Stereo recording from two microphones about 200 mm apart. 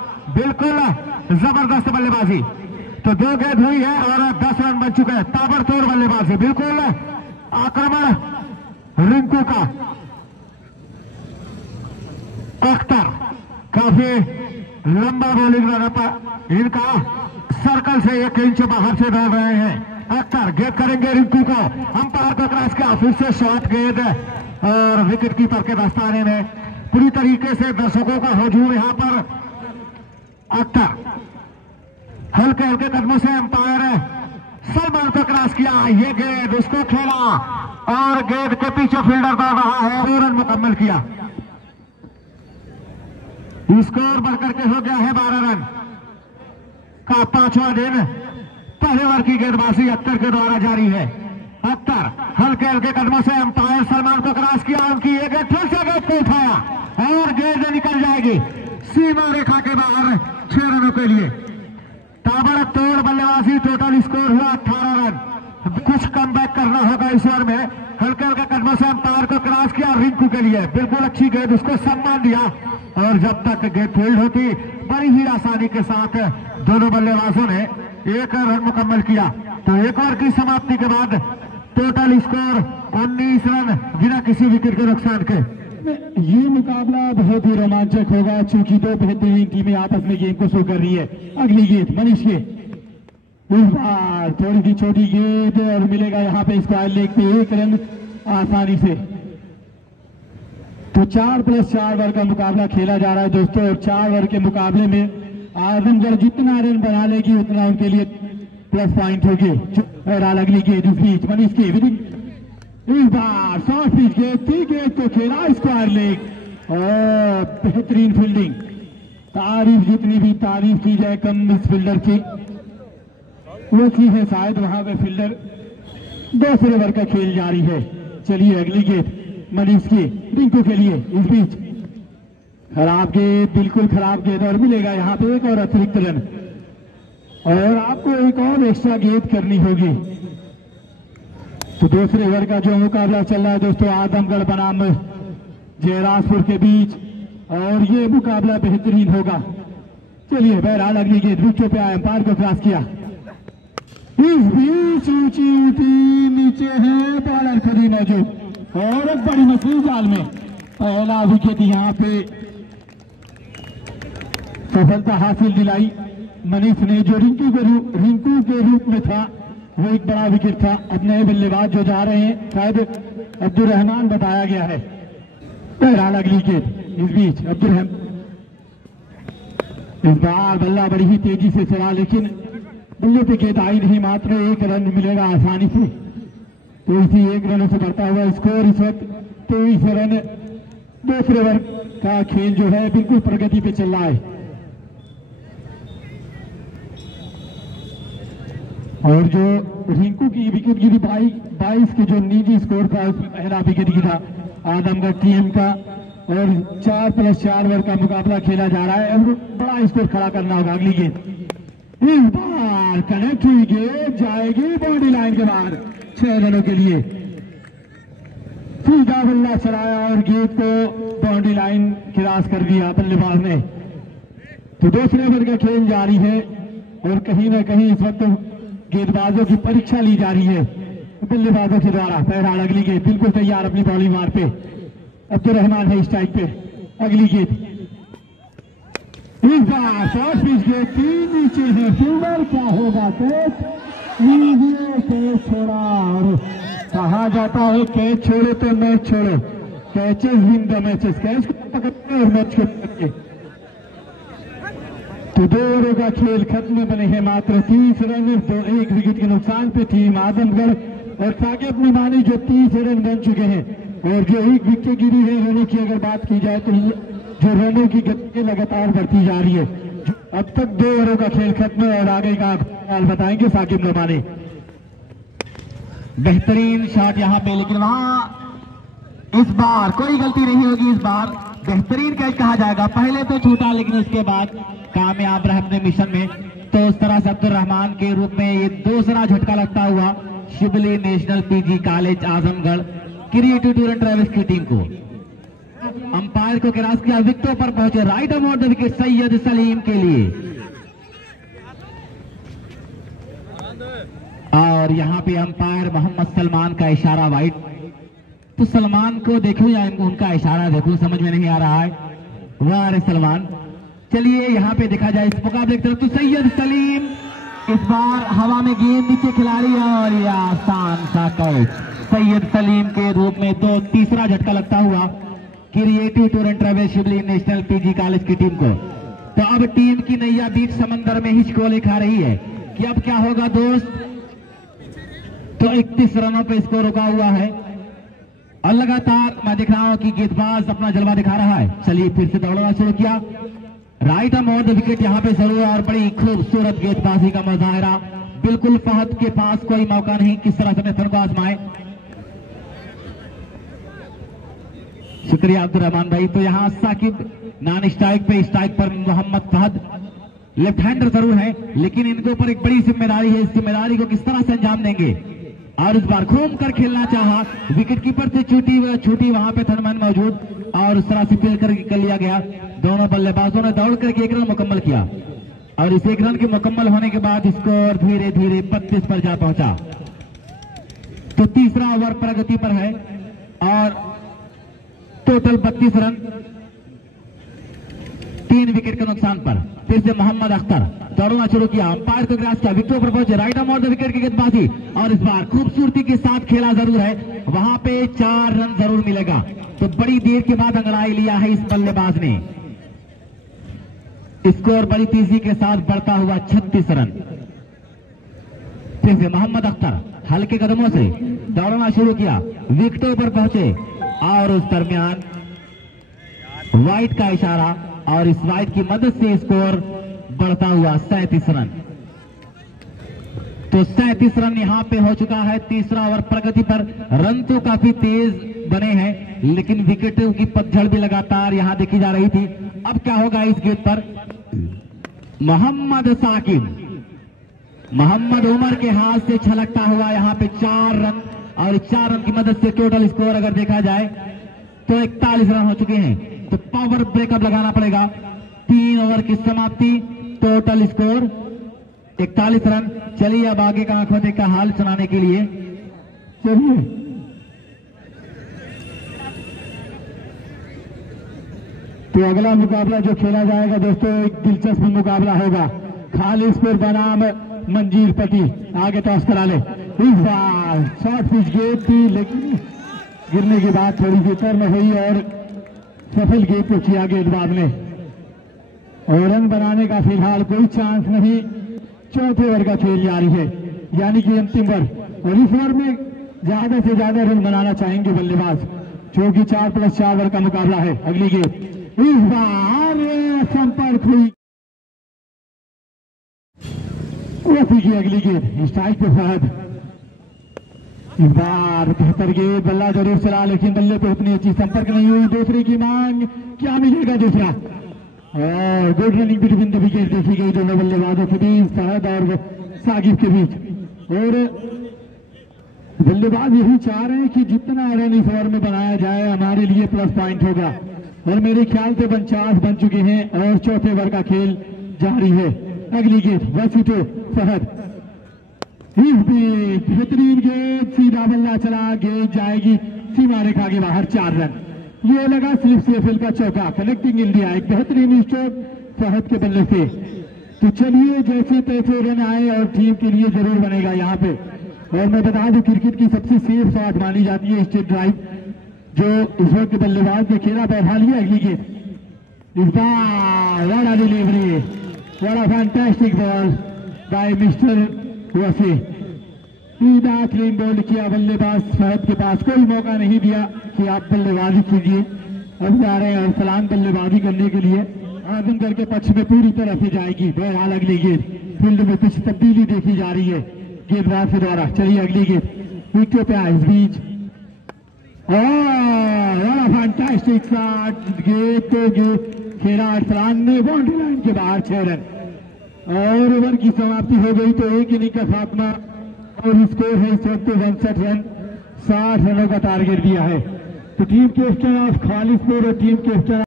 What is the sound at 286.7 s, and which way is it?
A man's voice, 45° left (ahead or behind).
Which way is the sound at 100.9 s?
45° left (ahead or behind).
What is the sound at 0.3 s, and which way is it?
A man's voice, 45° left (ahead or behind).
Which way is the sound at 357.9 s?
45° left (ahead or behind).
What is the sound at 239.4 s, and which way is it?
A man's voice, 45° left (ahead or behind).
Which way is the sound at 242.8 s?
45° right (ahead or behind).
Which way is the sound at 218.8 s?
50° left (ahead or behind).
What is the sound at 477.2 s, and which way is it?
A man's voice, 45° left (ahead or behind).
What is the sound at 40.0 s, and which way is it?
A man's voice, 45° left (ahead or behind).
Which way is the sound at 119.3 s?
45° left (ahead or behind).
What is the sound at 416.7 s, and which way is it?
A man's voice, 45° left (ahead or behind).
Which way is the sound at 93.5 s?
45° left (ahead or behind).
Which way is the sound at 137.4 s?
45° left (ahead or behind).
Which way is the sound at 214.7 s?
45° left (ahead or behind).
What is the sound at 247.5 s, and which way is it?
A man's voice, 25° left (ahead or behind).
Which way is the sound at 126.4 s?
45° left (ahead or behind).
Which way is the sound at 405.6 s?
45° left (ahead or behind).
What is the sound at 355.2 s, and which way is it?
A man's voice, 45° left (ahead or behind).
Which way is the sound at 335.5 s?
45° left (ahead or behind).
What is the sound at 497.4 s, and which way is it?
A man's voice, 45° left (ahead or behind).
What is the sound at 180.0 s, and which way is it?
A man's voice, 45° left (ahead or behind).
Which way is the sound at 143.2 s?
45° left (ahead or behind).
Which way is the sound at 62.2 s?
50° left (ahead or behind).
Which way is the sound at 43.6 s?
45° left (ahead or behind).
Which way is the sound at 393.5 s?
45° left (ahead or behind).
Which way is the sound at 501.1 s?
50° left (ahead or behind).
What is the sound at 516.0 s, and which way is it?
A man's voice, 45° left (ahead or behind).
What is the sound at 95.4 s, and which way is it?
A man's voice, 45° left (ahead or behind).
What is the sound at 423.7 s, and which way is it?
A man's voice, 45° left (ahead or behind).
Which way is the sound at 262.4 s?
45° left (ahead or behind).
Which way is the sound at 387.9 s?
50° left (ahead or behind).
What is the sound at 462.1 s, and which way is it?
A man's voice, 45° left (ahead or behind).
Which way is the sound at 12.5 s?
45° left (ahead or behind).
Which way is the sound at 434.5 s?
45° left (ahead or behind).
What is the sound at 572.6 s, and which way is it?
Speech, 45° left (ahead or behind).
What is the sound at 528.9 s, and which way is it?
A man's voice, 45° left (ahead or behind).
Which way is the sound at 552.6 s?
45° left (ahead or behind).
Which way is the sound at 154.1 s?
45° left (ahead or behind).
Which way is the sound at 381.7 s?
45° left (ahead or behind).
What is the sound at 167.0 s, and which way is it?
A man's voice, 45° left (ahead or behind).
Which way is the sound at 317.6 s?
10° right (ahead or behind).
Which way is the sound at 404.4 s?
45° left (ahead or behind).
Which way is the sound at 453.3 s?
45° left (ahead or behind).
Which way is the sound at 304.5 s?
45° left (ahead or behind).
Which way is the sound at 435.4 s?
45° left (ahead or behind).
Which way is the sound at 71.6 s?
45° left (ahead or behind).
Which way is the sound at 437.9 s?
45° left (ahead or behind).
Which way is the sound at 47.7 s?
45° left (ahead or behind).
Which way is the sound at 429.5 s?
45° left (ahead or behind).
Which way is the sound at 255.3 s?
45° left (ahead or behind).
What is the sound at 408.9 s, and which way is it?
A man's voice, 45° left (ahead or behind).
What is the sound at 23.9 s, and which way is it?
A man's voice, 45° left (ahead or behind).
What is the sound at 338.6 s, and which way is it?
A man's voice, 45° left (ahead or behind).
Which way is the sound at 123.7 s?
45° left (ahead or behind).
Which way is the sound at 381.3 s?
45° left (ahead or behind).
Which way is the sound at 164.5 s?
50° left (ahead or behind).